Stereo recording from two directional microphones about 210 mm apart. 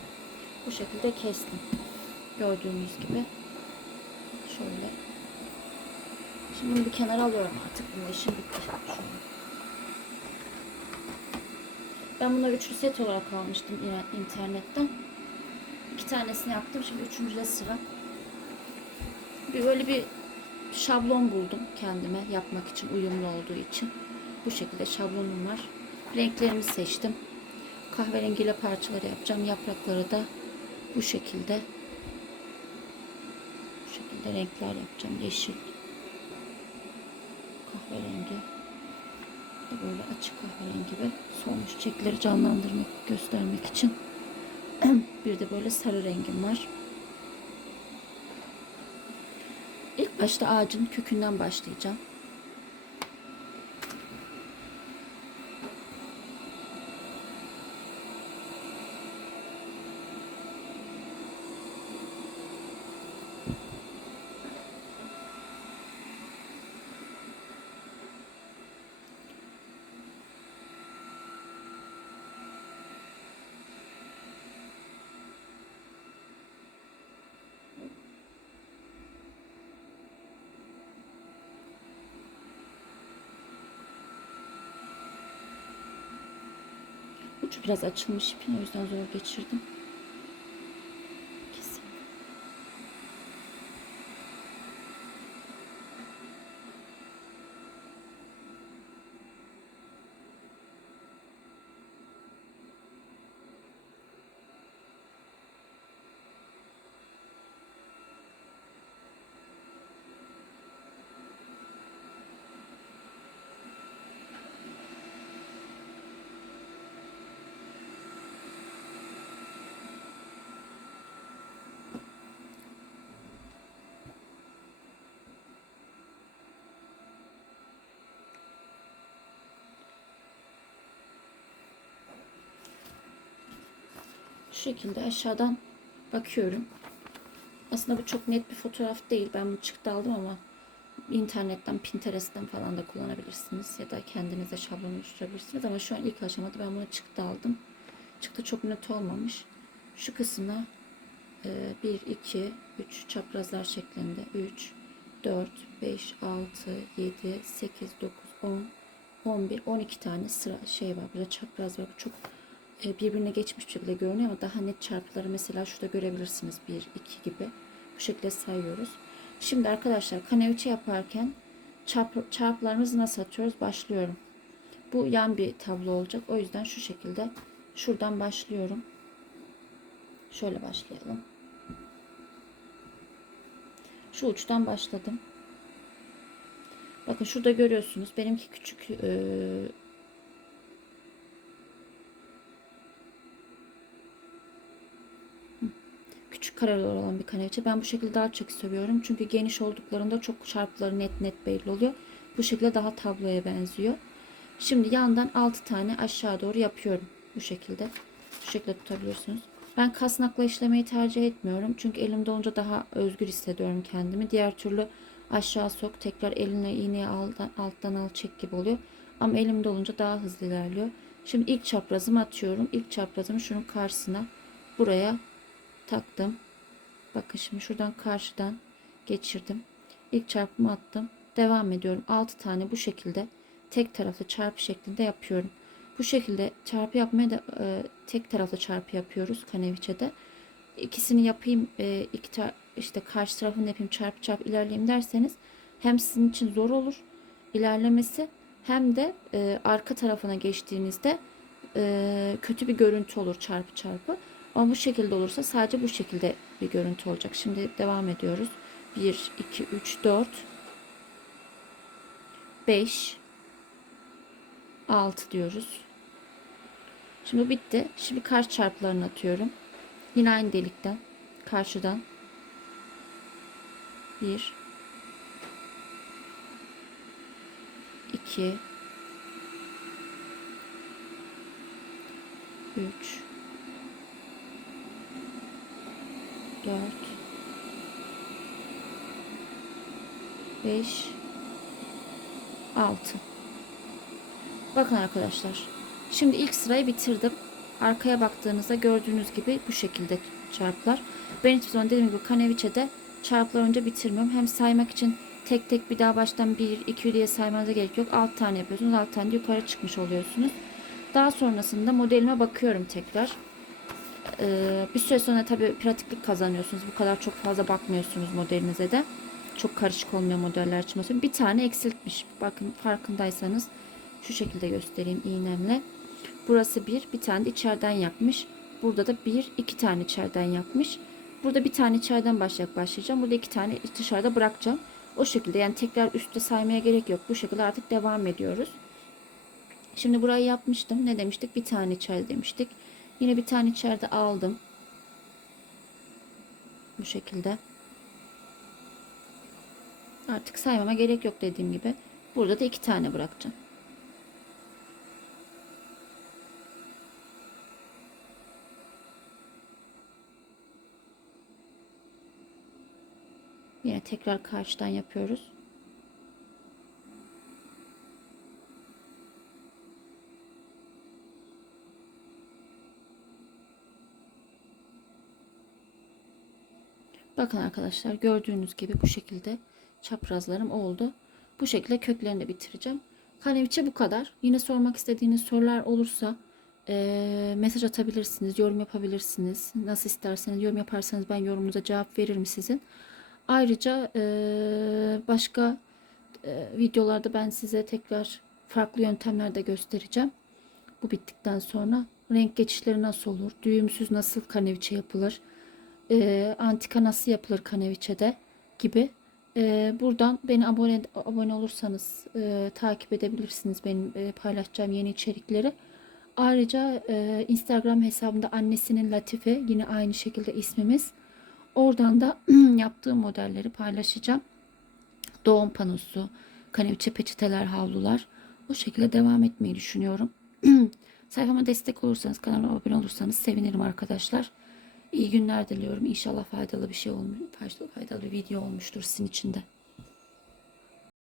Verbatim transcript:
Bu şekilde kestim. Gördüğünüz gibi. Şöyle. Şimdi bunu bir kenara alıyorum artık. Bu işim bitti. Şöyle. Ben bunları üçlü set olarak almıştım internetten. İki tanesini yaptım. Şimdi üçüncüde sıra. Bir böyle bir şablon buldum kendime yapmak için, uyumlu olduğu için. Bu şekilde şablonum var. Renklerimi seçtim. Kahverengiyle parçaları yapacağım. Yaprakları da bu şekilde. Bu şekilde renkler yapacağım. Yeşil, kahverengi, böyle açık kahverengi gibi solmuş çiçekleri canlandırmak, göstermek için. Bir de böyle sarı rengim var. İlk başta ağacın kökünden başlayacağım. Ucu biraz açılmış ipin, o yüzden zor geçirdim. Kesin. Şu şekilde aşağıdan bakıyorum. Aslında bu çok net bir fotoğraf değil. Ben bunu çıktı aldım ama internetten, Pinterest'ten falan da kullanabilirsiniz. Ya da kendinize şablon oluşturabilirsiniz. Ama şu an ilk aşamada ben bunu çıktı aldım. Çıktı çok net olmamış. Şu kısmına bir, iki, üç çaprazlar şeklinde. üç, dört, beş, altı, yedi, sekiz, dokuz, on, on bir, on iki tane sıra şey var. Burada çapraz var. Çok birbirine geçmiş bir şekilde görünüyor ama daha net çarpıları mesela şurada görebilirsiniz. bir, iki gibi. Bu şekilde sayıyoruz. Şimdi arkadaşlar kaneviçe yaparken çarp, çarpılarımızı nasıl atıyoruz? Başlıyorum. Bu yan bir tablo olacak. O yüzden şu şekilde şuradan başlıyorum. Şöyle başlayalım. Şu uçtan başladım. Bakın şurada görüyorsunuz. Benimki küçük e, küçük kareler olan bir kaneviçe. Ben bu şekilde daha çok seviyorum. Çünkü geniş olduklarında çok çarpıları net net belli oluyor. Bu şekilde daha tabloya benziyor. Şimdi yandan altı tane aşağı doğru yapıyorum. Bu şekilde. Şu şekilde tutabiliyorsunuz. Ben kasnakla işlemeyi tercih etmiyorum. Çünkü elimde olunca daha özgür hissediyorum kendimi. Diğer türlü aşağı sok, tekrar eline iğneye alttan, alttan al çek gibi oluyor. Ama elimde olunca daha hızlı ilerliyor. Şimdi ilk çaprazımı atıyorum. İlk çaprazımı şunun karşısına buraya taktım. Bakın şimdi şuradan karşıdan geçirdim. İlk çarpımı attım. Devam ediyorum. altı tane bu şekilde tek taraflı çarpı şeklinde yapıyorum. Bu şekilde çarpı yapmaya da e, tek taraflı çarpı yapıyoruz kaneviçede. İkisini yapayım, e, iki tar işte karşı tarafını yapayım, çarpı çarpı ilerleyeyim derseniz hem sizin için zor olur ilerlemesi, hem de e, arka tarafına geçtiğinizde e, kötü bir görüntü olur çarpı çarpı. Ama bu şekilde olursa sadece bu şekilde bir görüntü olacak. Şimdi devam ediyoruz. bir, iki, üç, dört, beş, altı diyoruz. Şimdi bu bitti. Şimdi karşı çarpılarını atıyorum. Yine aynı delikten karşıdan bir, iki, üç, dört, beş, altı. Bakın arkadaşlar. Şimdi ilk sırayı bitirdim. Arkaya baktığınızda gördüğünüz gibi bu şekilde çarpılar. Ben hiçbir zaman dediğim gibi kaneviçede çarpılar önce bitirmiyorum. Hem saymak için tek tek bir daha baştan bir, iki diye saymanıza gerek yok. altı tane yapıyorsunuz. altı tane de yukarı çıkmış oluyorsunuz. Daha sonrasında modelime bakıyorum tekrar. Ee, bir süre sonra tabii pratiklik kazanıyorsunuz. Bu kadar çok fazla bakmıyorsunuz modelinize de. Çok karışık olmuyor modeller için. Bir tane eksiltmiş. Bakın farkındaysanız şu şekilde göstereyim iğnemle. Burası bir, bir tane de içeriden yapmış. Burada da bir, iki tane içeriden yapmış. Burada bir tane içeriden başlayarak başlayacağım. Burada iki tane dışarıda bırakacağım. O şekilde, yani tekrar üstte saymaya gerek yok. Bu şekilde artık devam ediyoruz. Şimdi burayı yapmıştım. Ne demiştik? Bir tane içeride demiştik. Yine bir tane içeride aldım. Bu şekilde. Artık saymama gerek yok dediğim gibi. Burada da iki tane bırakacağım. Yine tekrar karşıdan yapıyoruz. Bakın arkadaşlar, gördüğünüz gibi bu şekilde çaprazlarım oldu. Bu şekilde köklerini de bitireceğim. Kaneviçe bu kadar. Yine sormak istediğiniz sorular olursa e, mesaj atabilirsiniz, yorum yapabilirsiniz. Nasıl isterseniz yorum yaparsanız ben yorumunuza cevap veririm sizin. Ayrıca e, başka e, videolarda ben size tekrar farklı yöntemlerde göstereceğim. Bu bittikten sonra renk geçişleri nasıl olur, düğümsüz nasıl kaneviçe yapılır, e, antika nasıl yapılır kaneviçede gibi. E, buradan beni abone abone olursanız e, takip edebilirsiniz benim e, paylaşacağım yeni içerikleri. Ayrıca e, Instagram hesabımda annesinin Latife, yine aynı şekilde ismimiz. Oradan da yaptığım modelleri paylaşacağım. Doğum panosu, kaneviçe peçeteler, havlular. O şekilde devam etmeyi düşünüyorum. Sayfama destek olursanız, kanalıma abone olursanız sevinirim arkadaşlar. İyi günler diliyorum. İnşallah faydalı bir şey olmuş, faydalı bir video olmuştur sizin için de.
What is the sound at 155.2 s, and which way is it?
Speech, 40° left (ahead or behind).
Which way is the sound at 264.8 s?
40° left (ahead or behind).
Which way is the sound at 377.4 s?
45° left (ahead or behind).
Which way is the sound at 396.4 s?
45° left (ahead or behind).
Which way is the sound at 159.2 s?
40° left (ahead or behind).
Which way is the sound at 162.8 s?
40° left (ahead or behind).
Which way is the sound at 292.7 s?
40° left (ahead or behind).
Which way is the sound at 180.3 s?
30° left (ahead or behind).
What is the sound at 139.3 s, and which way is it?
Speech, 40° left (ahead or behind).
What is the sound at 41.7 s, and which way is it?
Speech, 30° left (ahead or behind).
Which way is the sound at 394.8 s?
45° left (ahead or behind).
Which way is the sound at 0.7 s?
25° left (ahead or behind).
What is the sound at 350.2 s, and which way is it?
A woman's voice, 40° left (ahead or behind).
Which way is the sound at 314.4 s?
40° left (ahead or behind).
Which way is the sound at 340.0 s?
35° left (ahead or behind).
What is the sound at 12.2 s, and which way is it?
Speech, 30° left (ahead or behind).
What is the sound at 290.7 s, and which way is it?
Speech, 35° left (ahead or behind).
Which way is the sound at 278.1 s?
40° left (ahead or behind).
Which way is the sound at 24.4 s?
40° left (ahead or behind).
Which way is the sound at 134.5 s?
25° left (ahead or behind).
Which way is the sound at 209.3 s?
40° left (ahead or behind).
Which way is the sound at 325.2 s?
40° left (ahead or behind).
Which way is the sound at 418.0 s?
45° left (ahead or behind).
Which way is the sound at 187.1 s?
30° left (ahead or behind).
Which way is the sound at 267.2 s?
40° left (ahead or behind).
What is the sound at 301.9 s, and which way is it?
Speech, 45° left (ahead or behind).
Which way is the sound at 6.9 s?
25° left (ahead or behind).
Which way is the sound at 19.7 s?
40° left (ahead or behind).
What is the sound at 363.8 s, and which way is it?
Speech, 40° left (ahead or behind).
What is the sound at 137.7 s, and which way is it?
A woman's voice, 35° left (ahead or behind).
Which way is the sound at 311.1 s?
40° left (ahead or behind).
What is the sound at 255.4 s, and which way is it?
Speech, 40° left (ahead or behind).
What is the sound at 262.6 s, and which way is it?
Speech, 40° left (ahead or behind).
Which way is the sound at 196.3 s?
40° left (ahead or behind).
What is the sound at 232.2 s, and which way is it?
A woman's voice, 40° left (ahead or behind).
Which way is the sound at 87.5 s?
30° left (ahead or behind).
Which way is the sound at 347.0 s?
40° left (ahead or behind).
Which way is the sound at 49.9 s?
35° left (ahead or behind).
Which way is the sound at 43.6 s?
35° left (ahead or behind).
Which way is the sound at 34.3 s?
30° left (ahead or behind).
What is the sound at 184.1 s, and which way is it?
Speech, 30° left (ahead or behind).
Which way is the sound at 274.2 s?
40° left (ahead or behind).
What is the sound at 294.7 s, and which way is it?
Speech, 40° left (ahead or behind).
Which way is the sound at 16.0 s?
35° left (ahead or behind).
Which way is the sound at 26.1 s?
40° left (ahead or behind).